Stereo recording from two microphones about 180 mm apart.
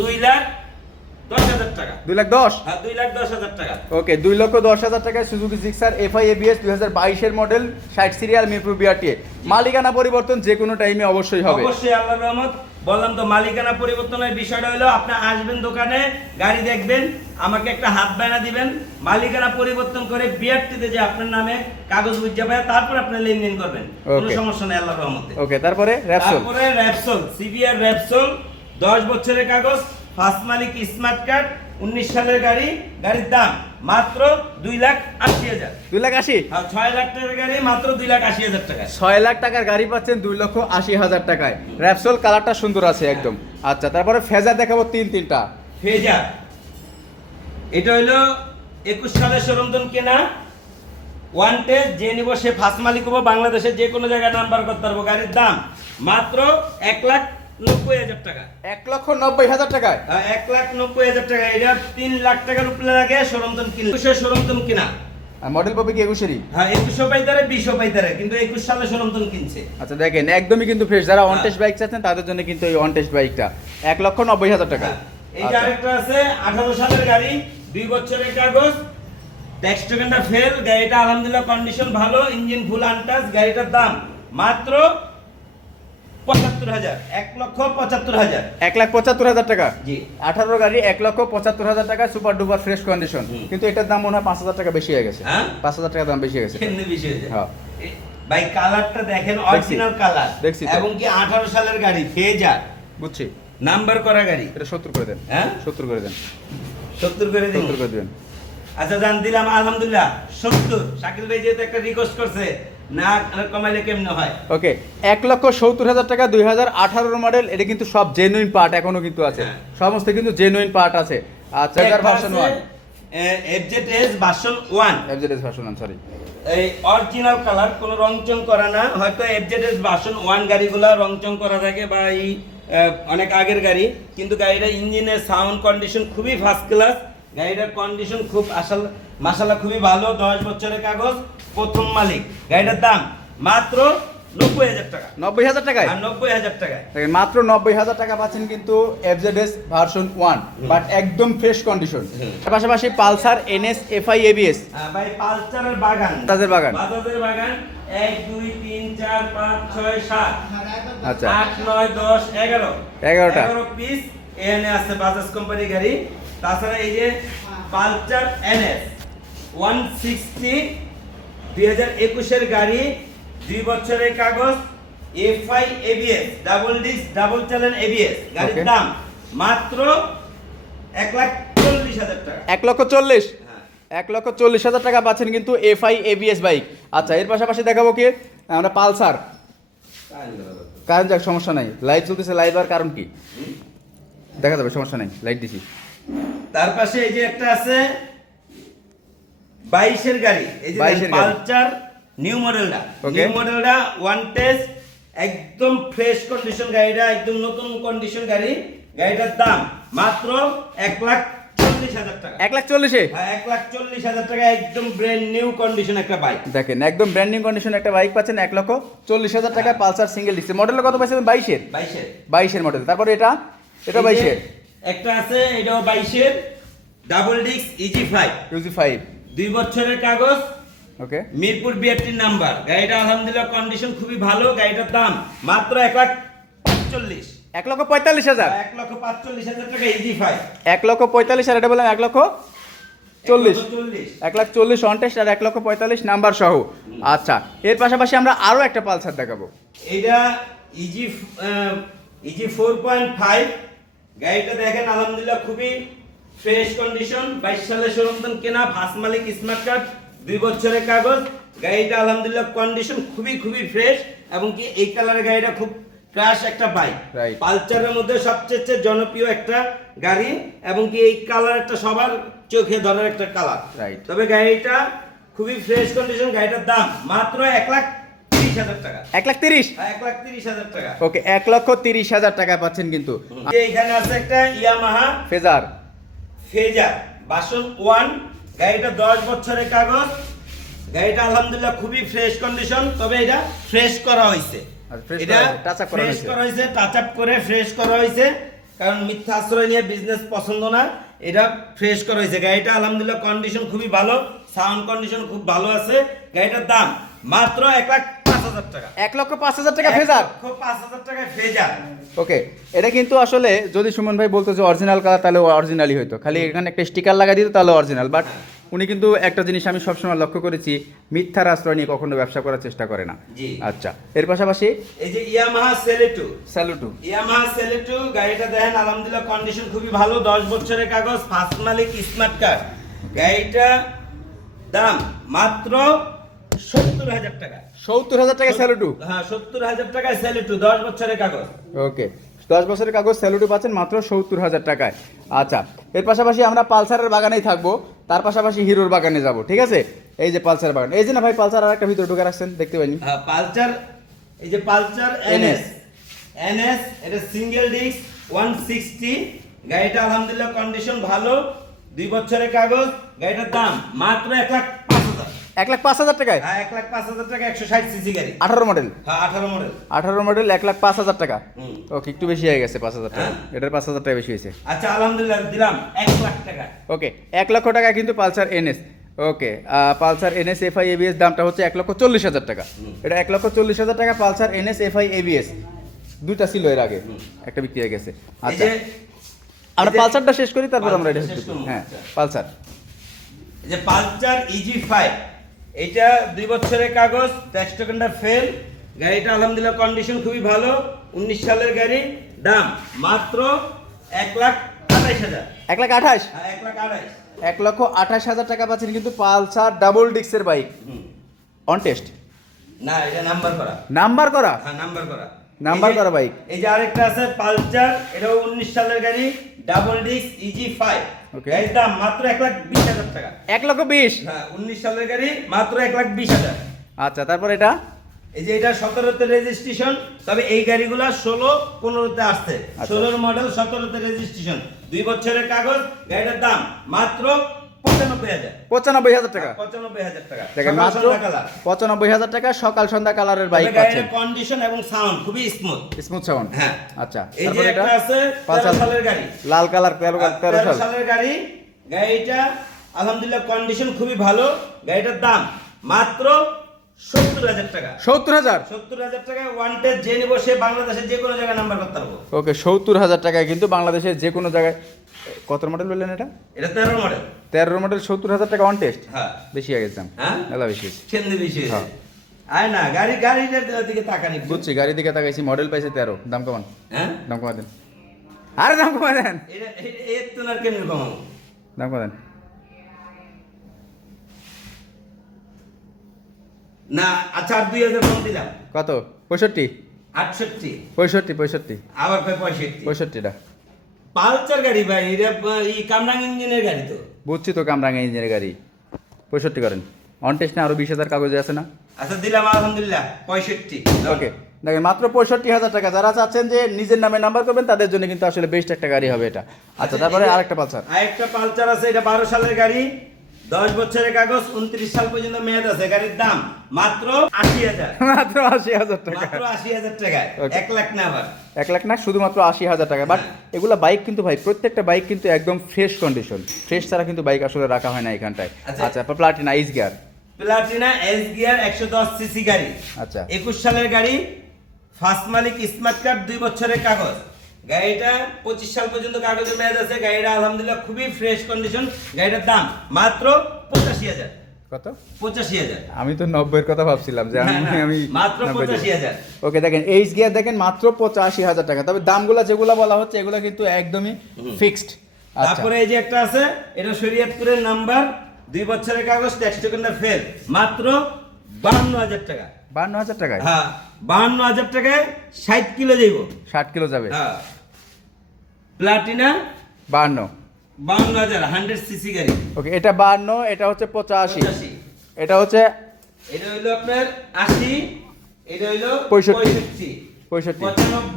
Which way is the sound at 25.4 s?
10° left (ahead or behind).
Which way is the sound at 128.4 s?
20° right (ahead or behind).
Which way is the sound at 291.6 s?
20° right (ahead or behind).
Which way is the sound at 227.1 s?
60° left (ahead or behind).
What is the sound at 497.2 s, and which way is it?
A man's voice, 5° left (ahead or behind).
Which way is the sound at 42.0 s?
Centre (ahead or behind).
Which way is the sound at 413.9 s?
10° left (ahead or behind).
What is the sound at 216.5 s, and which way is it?
Speech, 10° left (ahead or behind).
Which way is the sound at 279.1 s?
10° left (ahead or behind).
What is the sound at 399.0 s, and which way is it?
A man's voice, 55° left (ahead or behind).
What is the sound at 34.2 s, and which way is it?
A man's voice, 5° left (ahead or behind).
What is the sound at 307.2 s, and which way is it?
A man's voice, 50° right (ahead or behind).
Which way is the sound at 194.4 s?
15° left (ahead or behind).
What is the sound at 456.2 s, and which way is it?
Speech, 15° right (ahead or behind).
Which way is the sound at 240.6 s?
5° left (ahead or behind).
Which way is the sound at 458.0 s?
20° left (ahead or behind).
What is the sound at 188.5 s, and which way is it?
Speech, 20° left (ahead or behind).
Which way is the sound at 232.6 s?
60° left (ahead or behind).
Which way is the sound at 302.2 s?
75° right (ahead or behind).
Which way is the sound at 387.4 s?
10° left (ahead or behind).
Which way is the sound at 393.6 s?
20° left (ahead or behind).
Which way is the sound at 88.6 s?
5° left (ahead or behind).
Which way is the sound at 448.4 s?
20° left (ahead or behind).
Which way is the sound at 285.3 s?
10° left (ahead or behind).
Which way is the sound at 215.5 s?
35° left (ahead or behind).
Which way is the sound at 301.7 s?
75° right (ahead or behind).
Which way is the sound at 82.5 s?
35° left (ahead or behind).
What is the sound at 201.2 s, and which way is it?
Speech, 10° right (ahead or behind).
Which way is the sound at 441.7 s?
20° left (ahead or behind).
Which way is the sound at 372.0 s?
5° left (ahead or behind).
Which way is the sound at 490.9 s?
15° left (ahead or behind).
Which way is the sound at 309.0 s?
15° left (ahead or behind).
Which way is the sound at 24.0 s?
15° left (ahead or behind).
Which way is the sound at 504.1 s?
15° left (ahead or behind).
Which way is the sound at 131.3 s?
50° left (ahead or behind).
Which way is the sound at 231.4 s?
50° left (ahead or behind).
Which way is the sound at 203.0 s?
10° left (ahead or behind).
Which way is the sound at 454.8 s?
25° right (ahead or behind).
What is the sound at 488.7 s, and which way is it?
A man's voice, 15° left (ahead or behind).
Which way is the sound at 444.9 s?
35° right (ahead or behind).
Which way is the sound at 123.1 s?
40° left (ahead or behind).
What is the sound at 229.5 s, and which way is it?
Speech, 40° left (ahead or behind).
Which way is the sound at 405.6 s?
15° left (ahead or behind).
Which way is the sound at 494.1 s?
25° right (ahead or behind).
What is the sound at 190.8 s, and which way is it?
Speech, 20° left (ahead or behind).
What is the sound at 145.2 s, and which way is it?
A man's voice, centre (ahead or behind).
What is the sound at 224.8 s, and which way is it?
A man's voice, 25° left (ahead or behind).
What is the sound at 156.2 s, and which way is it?
A man's voice, 10° left (ahead or behind).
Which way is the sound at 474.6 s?
20° left (ahead or behind).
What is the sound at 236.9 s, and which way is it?
Speech, centre (ahead or behind).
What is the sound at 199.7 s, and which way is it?
Speech, 15° right (ahead or behind).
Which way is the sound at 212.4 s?
10° left (ahead or behind).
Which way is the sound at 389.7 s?
Centre (ahead or behind).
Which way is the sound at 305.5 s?
35° right (ahead or behind).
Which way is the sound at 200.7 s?
15° left (ahead or behind).